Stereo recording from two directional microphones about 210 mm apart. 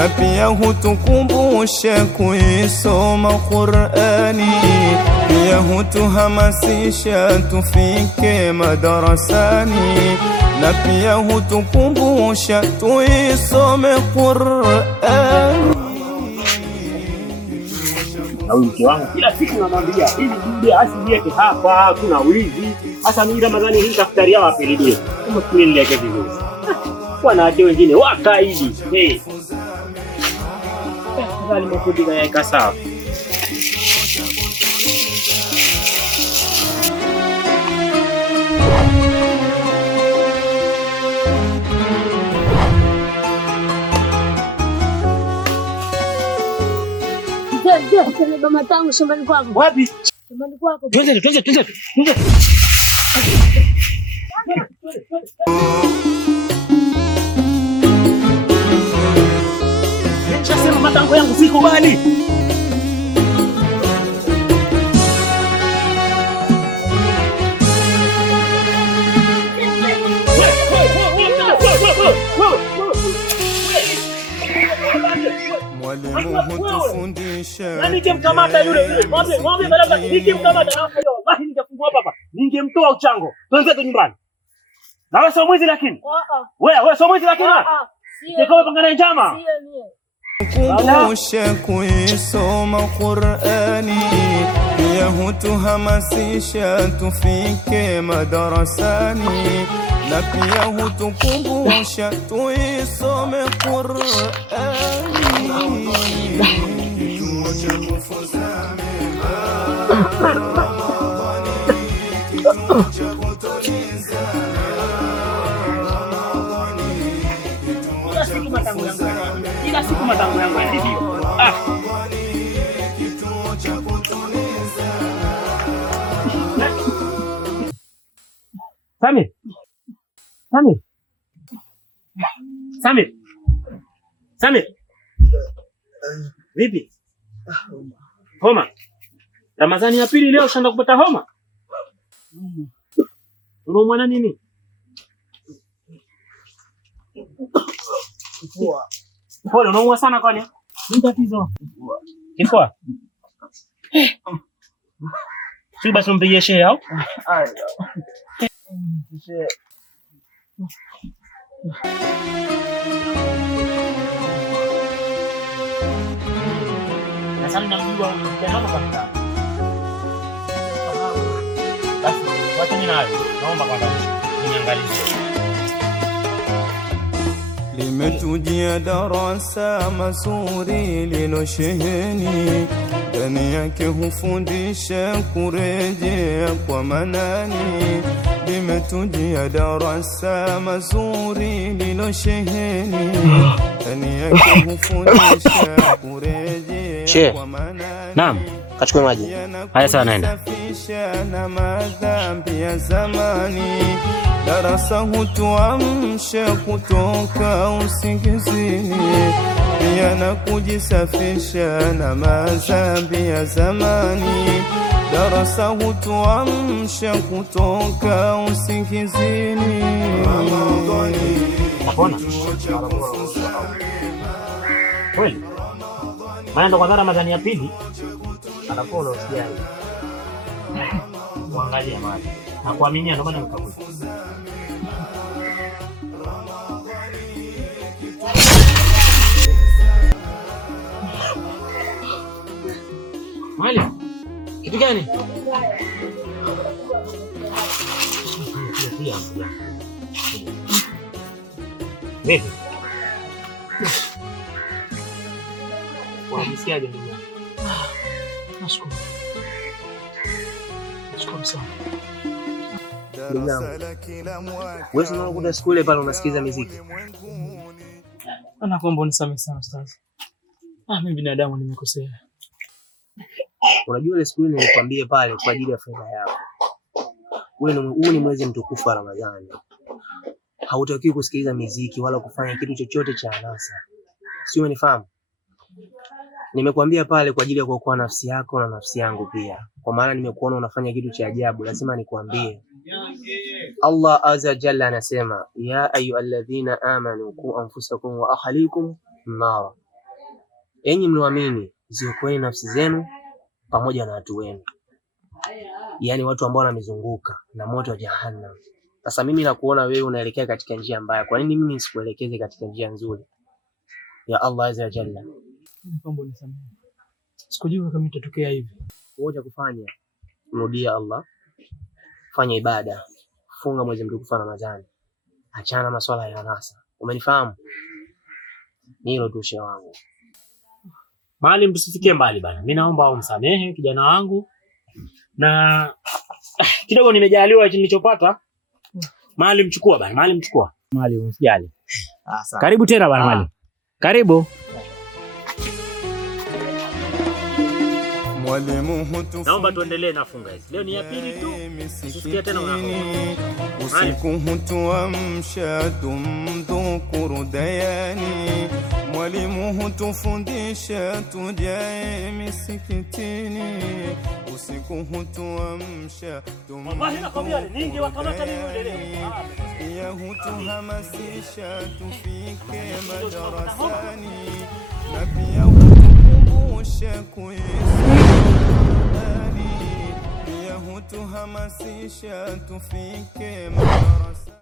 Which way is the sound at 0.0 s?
Centre (ahead or behind).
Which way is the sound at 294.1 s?
25° left (ahead or behind).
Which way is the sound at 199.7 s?
5° left (ahead or behind).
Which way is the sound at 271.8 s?
20° left (ahead or behind).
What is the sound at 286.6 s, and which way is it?
Speech, 25° left (ahead or behind).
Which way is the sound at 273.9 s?
25° left (ahead or behind).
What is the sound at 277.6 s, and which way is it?
Speech, 25° left (ahead or behind).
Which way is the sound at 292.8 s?
50° left (ahead or behind).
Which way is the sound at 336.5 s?
30° left (ahead or behind).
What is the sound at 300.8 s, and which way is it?
Speech, 20° left (ahead or behind).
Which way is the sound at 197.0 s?
10° left (ahead or behind).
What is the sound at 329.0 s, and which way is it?
Speech, 20° left (ahead or behind).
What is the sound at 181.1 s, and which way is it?
Music, centre (ahead or behind).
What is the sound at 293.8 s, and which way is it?
Speech, 25° left (ahead or behind).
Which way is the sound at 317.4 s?
30° left (ahead or behind).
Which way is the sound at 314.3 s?
20° left (ahead or behind).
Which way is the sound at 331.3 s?
35° left (ahead or behind).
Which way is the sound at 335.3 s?
40° left (ahead or behind).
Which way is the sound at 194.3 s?
40° left (ahead or behind).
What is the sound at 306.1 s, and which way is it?
Speech, 25° left (ahead or behind).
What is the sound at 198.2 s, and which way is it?
Speech, 5° left (ahead or behind).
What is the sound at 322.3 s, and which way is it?
Speech, 20° left (ahead or behind).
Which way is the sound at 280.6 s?
25° left (ahead or behind).